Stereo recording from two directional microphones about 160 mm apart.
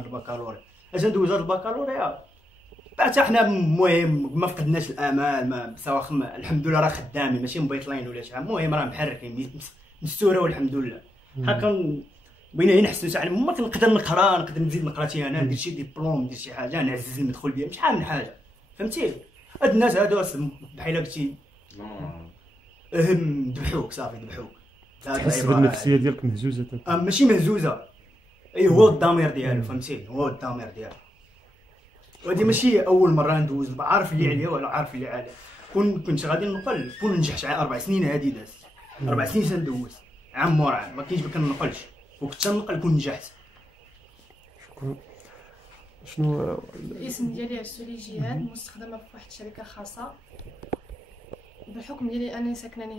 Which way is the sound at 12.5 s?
10° right (ahead or behind).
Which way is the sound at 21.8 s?
15° left (ahead or behind).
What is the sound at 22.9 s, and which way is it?
Speech, 10° right (ahead or behind).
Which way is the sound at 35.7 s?
5° right (ahead or behind).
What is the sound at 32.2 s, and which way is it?
Speech, 10° right (ahead or behind).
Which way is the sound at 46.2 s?
5° left (ahead or behind).